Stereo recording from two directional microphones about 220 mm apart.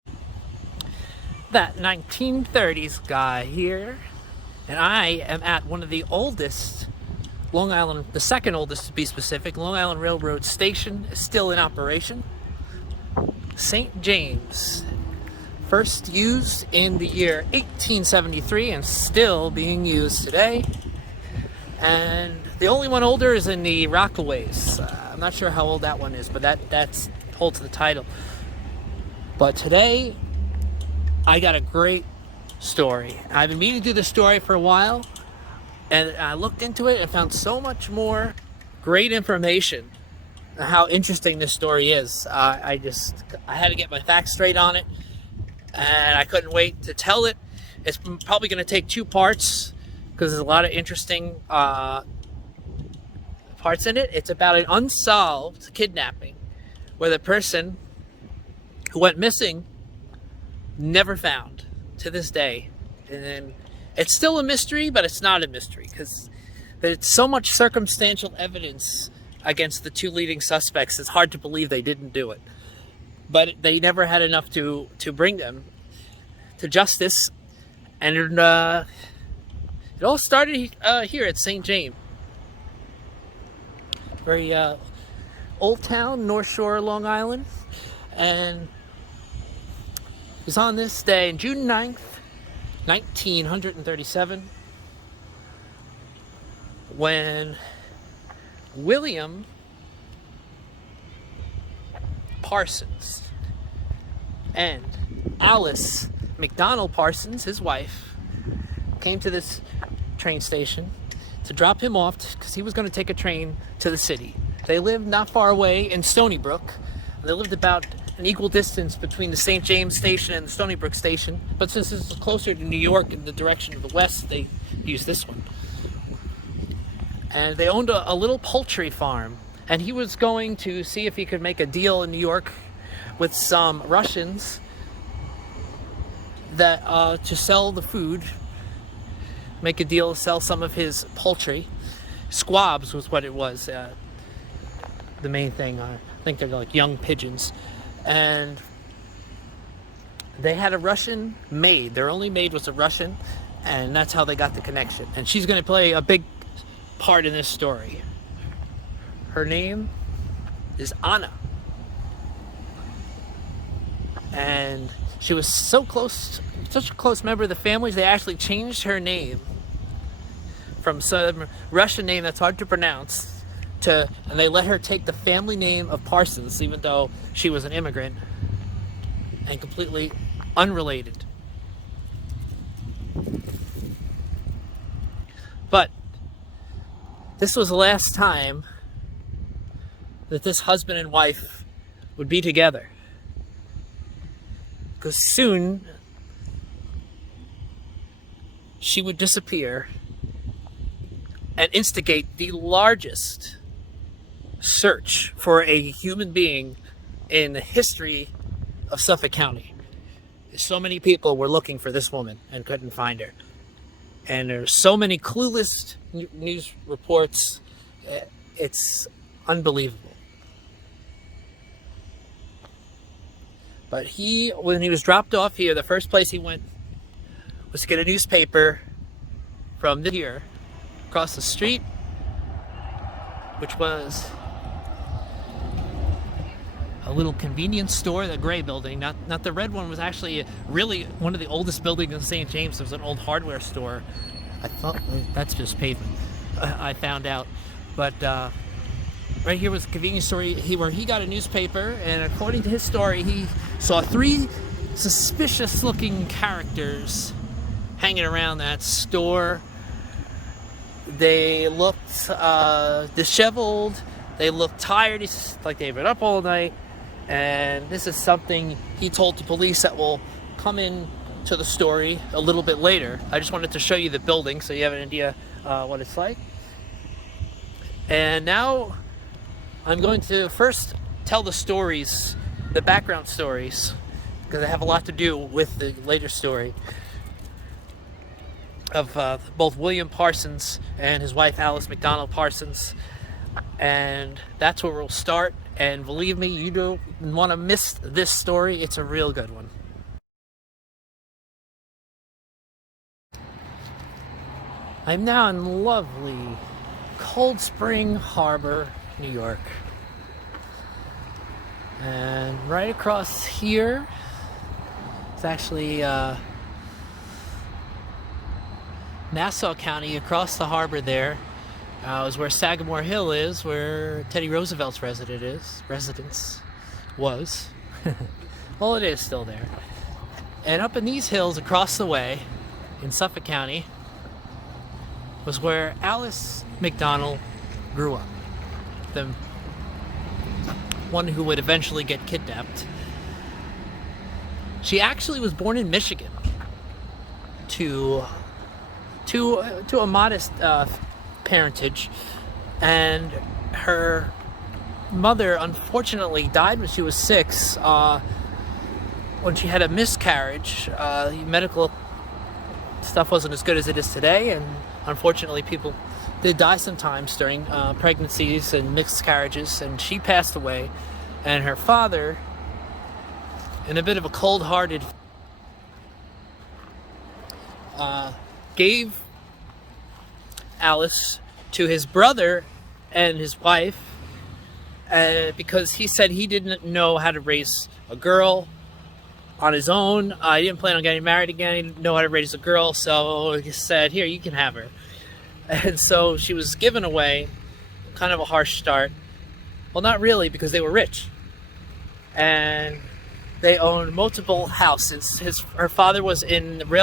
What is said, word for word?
That nineteen thirties guy here, and I am at one of the oldest Long Island, the second oldest to be specific, Long Island Railroad station is still in operation. Saint James, first used in the year eighteen seventy-three and still being used today. And the only one older is in the Rockaways. Uh, I'm not sure how old that one is, but that that's holds the title. But today, I got a great story. I've been meaning to do this story for a while, and I looked into it and found so much more great information on how interesting this story is. Uh, I just, I had to get my facts straight on it, and I couldn't wait to tell it. It's probably going to take two parts, because there's a lot of interesting uh, parts in it. It's about an unsolved kidnapping where the person who went missing never found to this day. And then it's still a mystery, but it's not a mystery because there's so much circumstantial evidence against the two leading suspects. It's hard to believe they didn't do it, but they never had enough to to bring them to justice. And uh, it all started uh, here at Saint James, very uh, old town, North Shore, Long Island. And it was on this day, on June ninth, nineteen thirty-seven, when William Parsons and Alice McDonald Parsons, his wife, came to this train station to drop him off because he was going to take a train to the city. They lived not far away in Stony Brook. They lived about an equal distance between the Saint James station and the Stony Brook station, but since this is closer to New York in the direction of the west, they used this one. And they owned a, a little poultry farm, and he was going to see if he could make a deal in New York with some Russians that uh, to sell the food, make a deal to sell some of his poultry. Squabs was what it was, uh, the main thing. Uh, I think they're like young pigeons. And they had a Russian maid. Their only maid was a Russian, and that's how they got the connection. And she's going to play a big part in this story. Her name is Anna. And she was so close, such a close member of the family, they actually changed her name from some Russian name that's hard to pronounce to, and they let her take the family name of Parsons, even though she was an immigrant and completely unrelated. But this was the last time that this husband and wife would be together, because soon she would disappear and instigate the largest search for a human being in the history of Suffolk County. So many people were looking for this woman and couldn't find her. And there's so many clueless news reports. It's unbelievable. But he, when he was dropped off here, the first place he went was to get a newspaper from here across the street, which was a little convenience store, the gray building. Not not the red one was actually really one of the oldest buildings in Saint James. It was an old hardware store. I thought that's just pavement. I found out, but uh, right here was a convenience store he, where he got a newspaper, and according to his story, he saw three suspicious-looking characters hanging around that store. They looked uh, disheveled. They looked tired, like they've been up all night. And this is something he told the police that will come in to the story a little bit later. I just wanted to show you the building so you have an idea uh, what it's like. And now I'm going to first tell the stories, the background stories, because they have a lot to do with the later story of uh, both William Parsons and his wife Alice McDonald Parsons. And that's where we'll start. And believe me, you don't want to miss this story. It's a real good one. I'm now in lovely Cold Spring Harbor, New York. And right across here, it's actually uh, Nassau County. Across the harbor there uh, is where Sagamore Hill is, where Teddy Roosevelt's resident is, residence was. Well, it is still there. And up in these hills across the way in Suffolk County was where Alice McDonald grew up. The one who would eventually get kidnapped. She actually was born in Michigan to to to a modest uh, parentage, and her mother unfortunately died when she was six uh, when she had a miscarriage. Uh, medical stuff wasn't as good as it is today, and unfortunately people did die sometimes during uh, pregnancies and miscarriages, and she passed away. And her father, in a bit of a cold-hearted, uh, gave Alice to his brother and his wife uh, because he said he didn't know how to raise a girl on his own. Uh, he didn't plan on getting married again. He didn't know how to raise a girl, so he said, here, you can have her. And so she was given away, kind of a harsh start. Well, not really, because they were rich. And they owned multiple houses. His, her father was in the rail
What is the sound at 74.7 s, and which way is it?
Speech, centre (ahead or behind).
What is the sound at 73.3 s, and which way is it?
Speech, 30° right (ahead or behind).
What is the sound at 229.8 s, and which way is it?
Speech, 5° right (ahead or behind).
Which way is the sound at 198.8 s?
30° right (ahead or behind).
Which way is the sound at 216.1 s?
25° right (ahead or behind).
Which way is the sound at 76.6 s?
Centre (ahead or behind).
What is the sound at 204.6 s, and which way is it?
A man's voice, 5° right (ahead or behind).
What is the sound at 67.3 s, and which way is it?
Speech, 10° right (ahead or behind).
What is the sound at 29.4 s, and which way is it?
Speech, 20° right (ahead or behind).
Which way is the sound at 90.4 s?
20° right (ahead or behind).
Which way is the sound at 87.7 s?
25° right (ahead or behind).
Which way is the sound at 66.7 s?
10° left (ahead or behind).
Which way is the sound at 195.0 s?
15° right (ahead or behind).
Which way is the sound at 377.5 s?
20° right (ahead or behind).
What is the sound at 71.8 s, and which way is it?
Speech, 10° right (ahead or behind).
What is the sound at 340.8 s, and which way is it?
Speech, 10° right (ahead or behind).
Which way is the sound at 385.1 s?
10° left (ahead or behind).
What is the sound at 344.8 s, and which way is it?
Speech, centre (ahead or behind).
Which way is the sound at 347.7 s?
Centre (ahead or behind).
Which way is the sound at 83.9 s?
25° right (ahead or behind).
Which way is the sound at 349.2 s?
5° right (ahead or behind).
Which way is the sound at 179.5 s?
25° right (ahead or behind).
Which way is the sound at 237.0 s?
5° right (ahead or behind).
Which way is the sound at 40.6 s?
20° right (ahead or behind).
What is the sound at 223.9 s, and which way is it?
Speech, 20° right (ahead or behind).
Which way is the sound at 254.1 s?
10° right (ahead or behind).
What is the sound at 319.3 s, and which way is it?
Speech, centre (ahead or behind).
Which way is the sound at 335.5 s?
5° right (ahead or behind).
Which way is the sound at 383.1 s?
5° left (ahead or behind).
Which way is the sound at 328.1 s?
10° right (ahead or behind).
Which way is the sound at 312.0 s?
20° right (ahead or behind).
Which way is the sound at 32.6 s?
5° right (ahead or behind).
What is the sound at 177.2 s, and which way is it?
Speech, 10° right (ahead or behind).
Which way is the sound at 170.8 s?
10° right (ahead or behind).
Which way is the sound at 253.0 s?
5° left (ahead or behind).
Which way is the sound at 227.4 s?
10° right (ahead or behind).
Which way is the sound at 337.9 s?
10° right (ahead or behind).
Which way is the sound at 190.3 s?
20° right (ahead or behind).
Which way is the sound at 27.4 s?
5° right (ahead or behind).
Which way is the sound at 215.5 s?
10° left (ahead or behind).